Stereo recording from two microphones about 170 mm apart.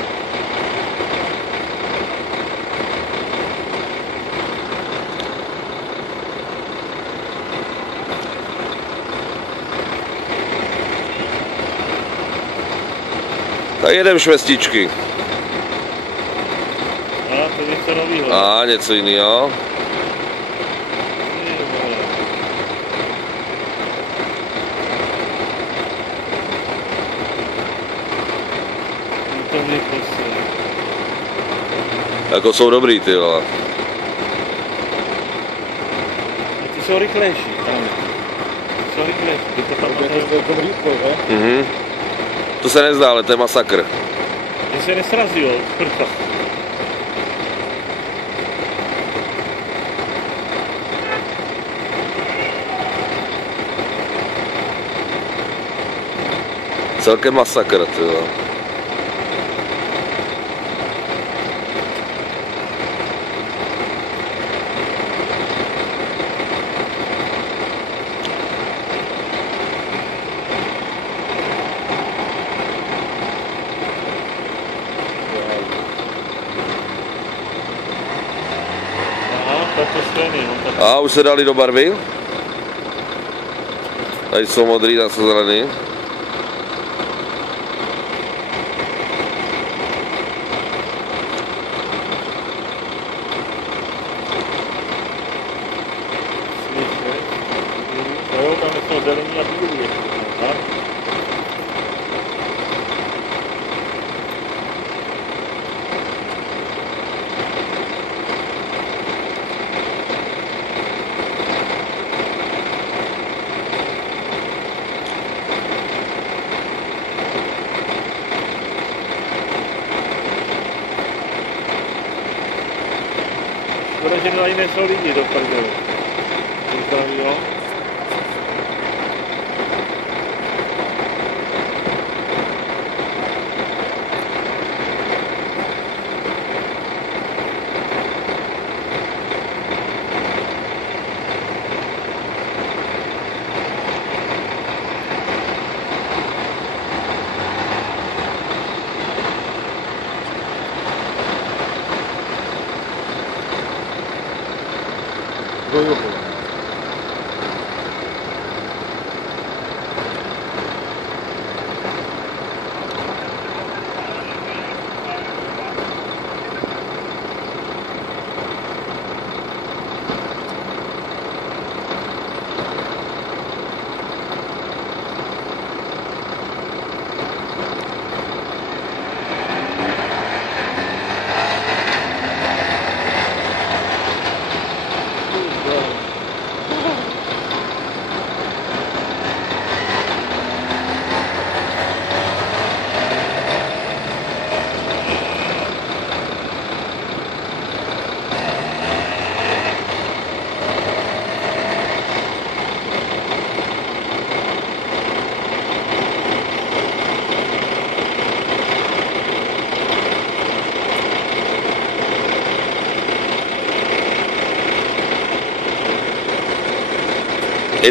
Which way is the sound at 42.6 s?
Centre (ahead or behind).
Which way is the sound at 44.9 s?
60° left (ahead or behind).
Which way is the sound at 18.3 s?
5° right (ahead or behind).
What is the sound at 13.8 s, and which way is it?
Speech, 5° right (ahead or behind).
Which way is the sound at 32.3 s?
5° right (ahead or behind).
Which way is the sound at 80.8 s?
10° left (ahead or behind).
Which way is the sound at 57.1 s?
Centre (ahead or behind).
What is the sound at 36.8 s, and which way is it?
Speech, 50° left (ahead or behind).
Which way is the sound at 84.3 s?
10° left (ahead or behind).